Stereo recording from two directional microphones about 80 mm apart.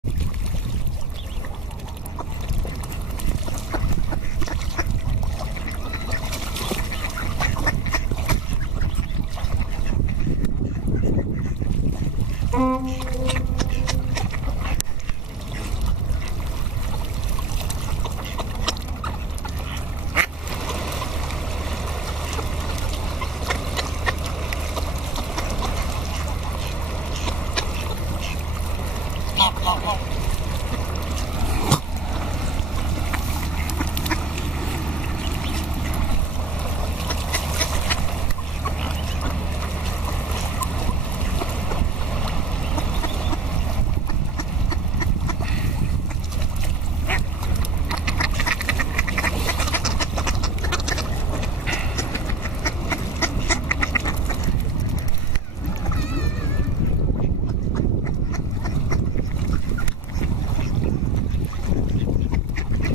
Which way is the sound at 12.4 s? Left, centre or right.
Centre.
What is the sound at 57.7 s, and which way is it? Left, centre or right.
Dog, left.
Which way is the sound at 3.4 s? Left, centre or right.
Left.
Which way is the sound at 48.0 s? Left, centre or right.
Centre.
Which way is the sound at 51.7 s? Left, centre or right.
Left.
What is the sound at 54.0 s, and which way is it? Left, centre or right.
Duck, left.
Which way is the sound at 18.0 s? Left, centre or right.
Centre.